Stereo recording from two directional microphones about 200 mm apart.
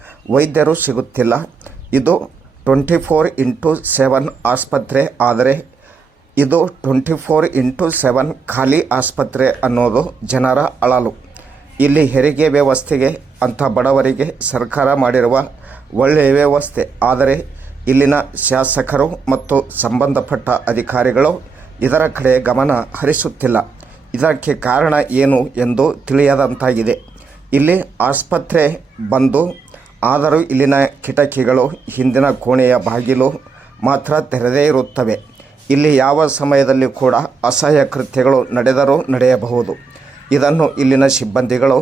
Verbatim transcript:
ವೈದ್ಯರು ಸಿಗುತ್ತಿಲ್ಲ. ಇದು ಟ್ವೆಂಟಿ ಫೋರ್ ಇಂಟು ಸೆವೆನ್ ಆಸ್ಪತ್ರೆ, ಆದರೆ ಇದು ಟ್ವೆಂಟಿ ಫೋರ್ ಇಂಟು ಸೆವೆನ್ ಖಾಲಿ ಆಸ್ಪತ್ರೆ ಅನ್ನೋದು ಜನರ ಅಳಲು. ಇಲ್ಲಿ ಹೆರಿಗೆ ವ್ಯವಸ್ಥೆಗೆ ಅಂಥ ಬಡವರಿಗೆ ಸರ್ಕಾರ ಮಾಡಿರುವ ಒಳ್ಳೆಯ ವ್ಯವಸ್ಥೆ. ಆದರೆ ಇಲ್ಲಿನ ಶಾಸಕರು ಮತ್ತು ಸಂಬಂಧಪಟ್ಟ ಅಧಿಕಾರಿಗಳು ಇದರ ಕಡೆ ಗಮನ ಹರಿಸುತ್ತಿಲ್ಲ. ಇದಕ್ಕೆ ಕಾರಣ ಏನು ಎಂದು ತಿಳಿಯದಂತಾಗಿದೆ. ಇಲ್ಲಿ ಆಸ್ಪತ್ರೆ ಬಂದು ಆದರೂ ಇಲ್ಲಿನ ಕಿಟಕಿಗಳು, ಹಿಂದಿನ ಕೋಣೆಯ ಬಾಗಿಲು ಮಾತ್ರ ತೆರೆದೇ ಇರುತ್ತವೆ. ಇಲ್ಲಿ ಯಾವ ಸಮಯದಲ್ಲಿ ಕೂಡ ಅಸಹ್ಯ ಕೃತ್ಯಗಳು ನಡೆದರೂ ನಡೆಯಬಹುದು. ಇದನ್ನು ಇಲ್ಲಿನ ಸಿಬ್ಬಂದಿಗಳು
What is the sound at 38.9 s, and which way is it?
Speech, 5° left (ahead or behind).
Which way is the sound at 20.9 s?
5° right (ahead or behind).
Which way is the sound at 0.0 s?
10° right (ahead or behind).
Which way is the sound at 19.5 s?
10° right (ahead or behind).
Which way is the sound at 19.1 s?
5° left (ahead or behind).